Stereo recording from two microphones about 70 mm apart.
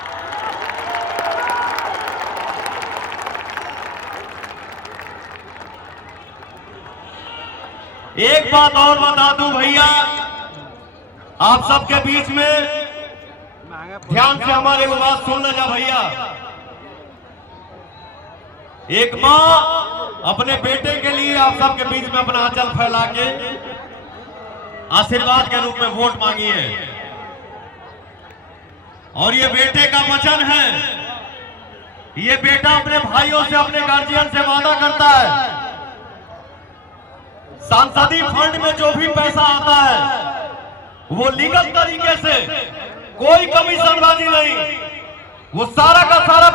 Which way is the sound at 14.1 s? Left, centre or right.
Left.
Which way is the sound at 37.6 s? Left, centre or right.
Left.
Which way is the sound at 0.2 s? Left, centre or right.
Left.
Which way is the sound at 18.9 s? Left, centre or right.
Left.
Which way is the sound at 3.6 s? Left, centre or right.
Right.